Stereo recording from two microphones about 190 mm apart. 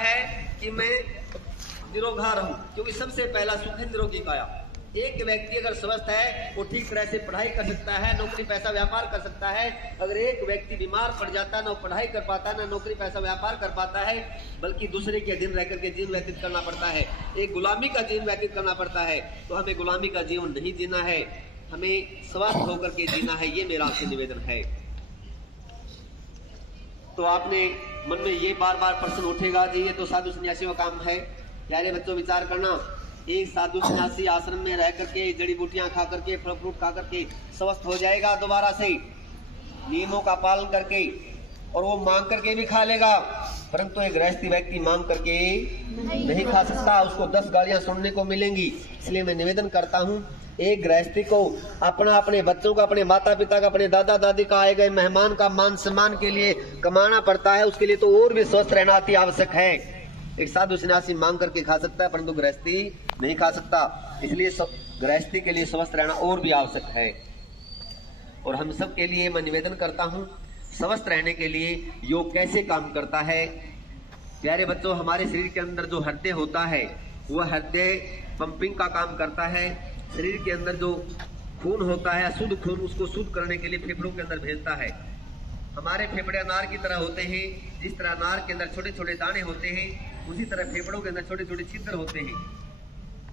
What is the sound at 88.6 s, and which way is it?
A man's voice, 5° right (ahead or behind).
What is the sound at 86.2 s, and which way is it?
A man's voice, centre (ahead or behind).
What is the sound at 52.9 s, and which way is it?
Speech, 35° left (ahead or behind).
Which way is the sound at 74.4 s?
25° left (ahead or behind).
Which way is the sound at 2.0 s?
20° left (ahead or behind).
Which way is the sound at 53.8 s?
60° left (ahead or behind).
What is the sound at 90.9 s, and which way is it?
A man's voice, centre (ahead or behind).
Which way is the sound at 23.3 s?
30° left (ahead or behind).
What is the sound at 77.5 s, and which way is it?
A man's voice, 15° right (ahead or behind).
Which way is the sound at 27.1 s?
30° left (ahead or behind).